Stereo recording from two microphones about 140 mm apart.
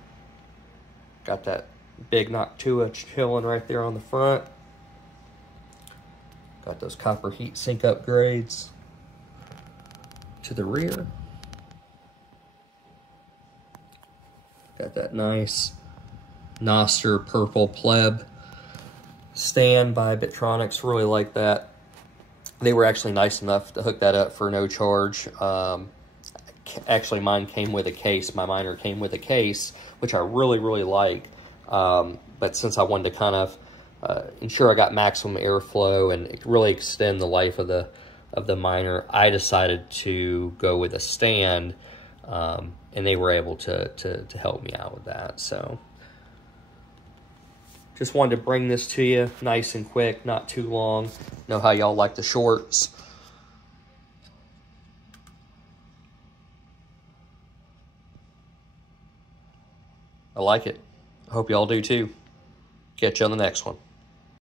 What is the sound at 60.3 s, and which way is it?
A man's voice, 40° left (ahead or behind).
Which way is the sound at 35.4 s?
25° left (ahead or behind).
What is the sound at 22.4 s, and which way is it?
Speech, 10° left (ahead or behind).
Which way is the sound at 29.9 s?
60° left (ahead or behind).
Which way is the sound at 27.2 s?
45° left (ahead or behind).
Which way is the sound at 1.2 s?
55° left (ahead or behind).